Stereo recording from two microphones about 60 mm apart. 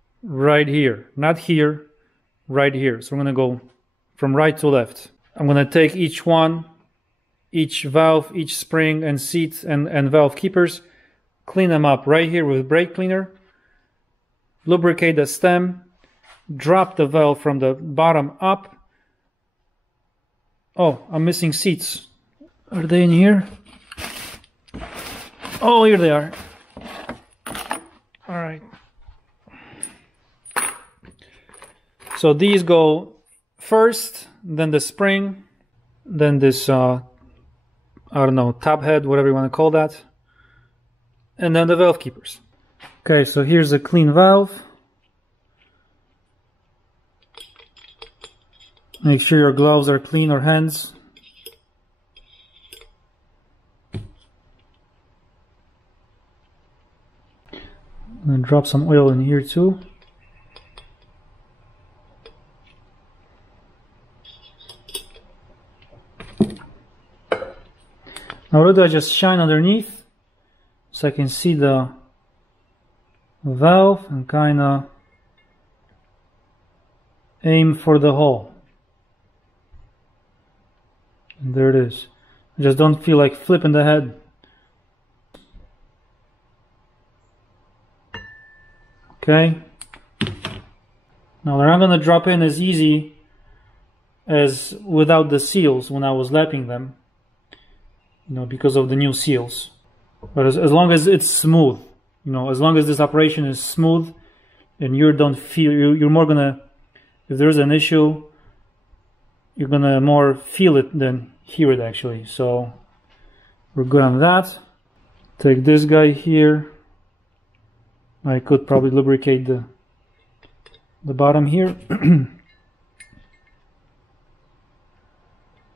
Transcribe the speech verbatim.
right here, not here, right here. So I'm going to go from right to left. I'm going to take each one, each valve, each spring and seat and, and valve keepers, clean them up right here with brake cleaner, lubricate the stem, drop the valve from the bottom up. Oh, I'm missing seats. Are they in here? Oh, here they are. All right. So these go first, then the spring, then this, uh, I don't know, top head, whatever you want to call that, and then the valve keepers. Okay, so here's a clean valve. Make sure your gloves are clean or hands. And drop some oil in here too. Now what do I just shine underneath so I can see the valve and kind of aim for the hole. And there it is. I just don't feel like flipping the head. Okay. Now they're not going to drop in as easy as without the seals when I was lapping them, you know, because of the new seals. But as, as long as it's smooth, you know, as long as this operation is smooth and you don't feel, you, you're more gonna, if there's an issue, you're gonna more feel it than hear it actually. So we're good on that. Take this guy here. I could probably lubricate the the bottom here.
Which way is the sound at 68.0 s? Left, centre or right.
Left.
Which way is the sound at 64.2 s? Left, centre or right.
Centre.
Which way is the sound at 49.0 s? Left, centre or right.
Left.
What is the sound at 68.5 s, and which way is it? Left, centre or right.
Speech, left.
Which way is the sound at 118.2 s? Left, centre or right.
Left.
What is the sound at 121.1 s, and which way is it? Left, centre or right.
A man's voice, left.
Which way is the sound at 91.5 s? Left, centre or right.
Left.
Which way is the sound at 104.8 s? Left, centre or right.
Left.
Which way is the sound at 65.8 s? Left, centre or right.
Right.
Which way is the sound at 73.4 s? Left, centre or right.
Left.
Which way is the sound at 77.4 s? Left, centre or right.
Left.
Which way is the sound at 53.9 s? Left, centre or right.
Right.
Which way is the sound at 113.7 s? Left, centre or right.
Left.